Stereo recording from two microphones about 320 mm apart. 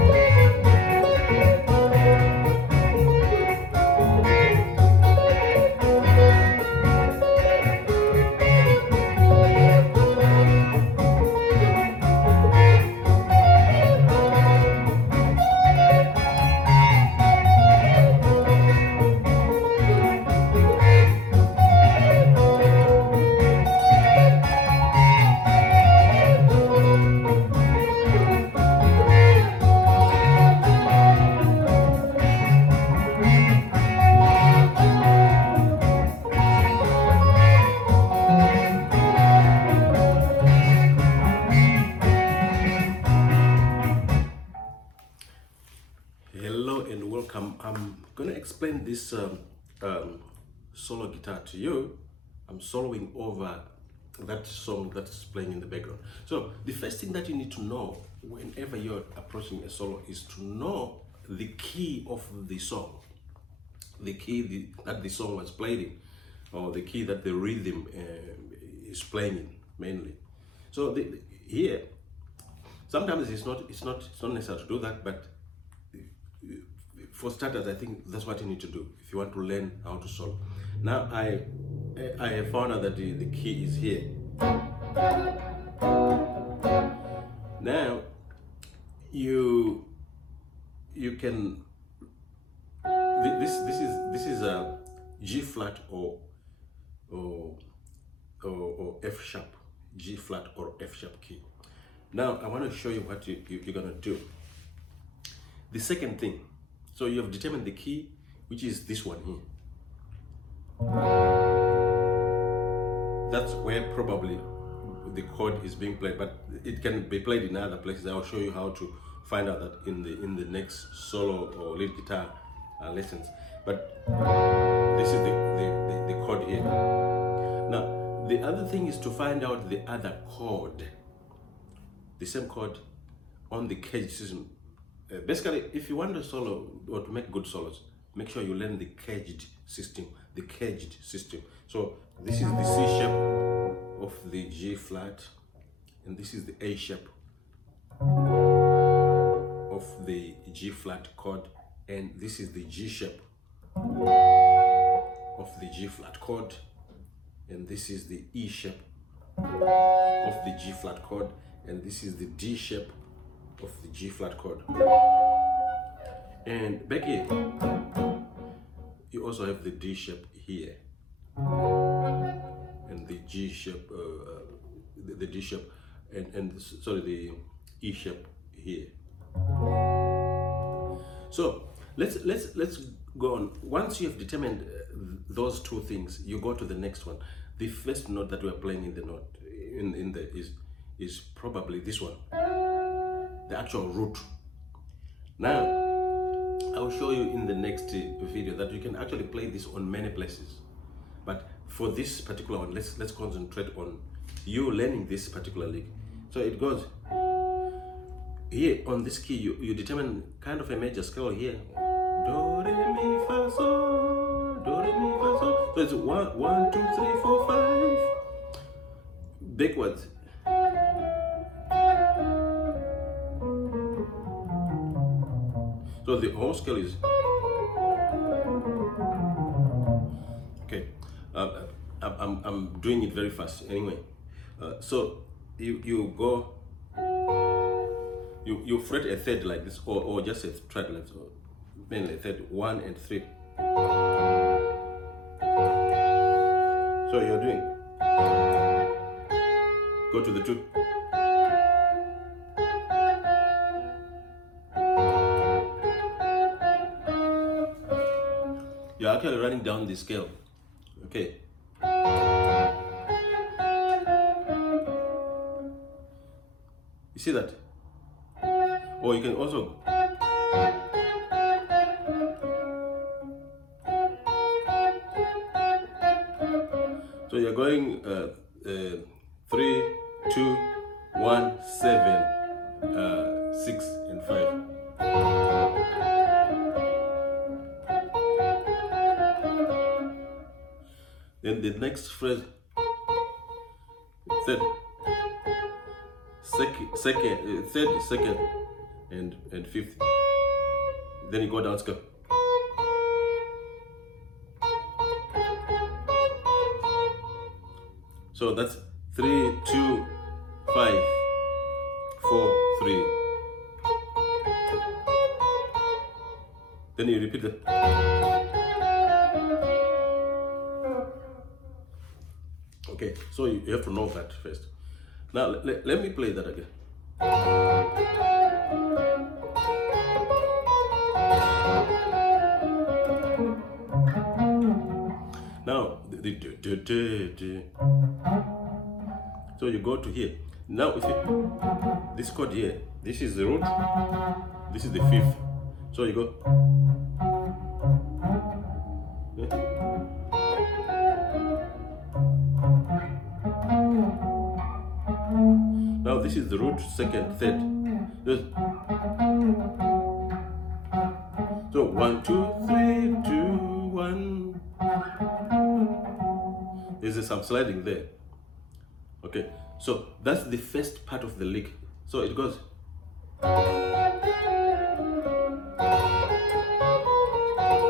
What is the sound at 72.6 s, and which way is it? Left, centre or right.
Speech, centre.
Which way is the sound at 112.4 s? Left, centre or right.
Centre.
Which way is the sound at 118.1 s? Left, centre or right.
Centre.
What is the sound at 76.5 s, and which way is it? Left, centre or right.
Speech, centre.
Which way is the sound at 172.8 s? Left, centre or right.
Centre.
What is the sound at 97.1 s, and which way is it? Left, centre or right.
Speech, centre.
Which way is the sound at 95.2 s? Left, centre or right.
Centre.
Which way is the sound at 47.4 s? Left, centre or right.
Centre.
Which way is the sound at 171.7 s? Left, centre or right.
Centre.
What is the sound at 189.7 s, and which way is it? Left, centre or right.
Speech, centre.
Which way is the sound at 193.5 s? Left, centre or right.
Centre.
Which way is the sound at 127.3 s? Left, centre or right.
Centre.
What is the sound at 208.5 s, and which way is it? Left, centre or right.
Speech, centre.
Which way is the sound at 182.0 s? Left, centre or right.
Centre.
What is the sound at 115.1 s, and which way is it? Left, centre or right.
Speech, centre.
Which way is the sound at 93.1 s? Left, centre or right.
Centre.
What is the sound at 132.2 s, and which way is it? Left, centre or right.
A man's voice, centre.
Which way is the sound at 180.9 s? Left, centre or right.
Centre.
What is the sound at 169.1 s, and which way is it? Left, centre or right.
Speech, centre.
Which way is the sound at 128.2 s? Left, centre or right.
Centre.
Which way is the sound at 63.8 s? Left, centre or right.
Centre.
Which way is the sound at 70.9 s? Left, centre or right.
Centre.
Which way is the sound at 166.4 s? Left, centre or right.
Centre.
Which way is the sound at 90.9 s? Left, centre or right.
Centre.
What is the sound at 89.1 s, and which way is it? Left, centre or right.
Speech, centre.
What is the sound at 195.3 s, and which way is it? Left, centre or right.
Speech, centre.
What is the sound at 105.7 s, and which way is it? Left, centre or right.
Speech, centre.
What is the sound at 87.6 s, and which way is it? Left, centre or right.
Speech, centre.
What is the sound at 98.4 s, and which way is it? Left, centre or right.
Speech, centre.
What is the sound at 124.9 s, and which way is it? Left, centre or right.
Speech, centre.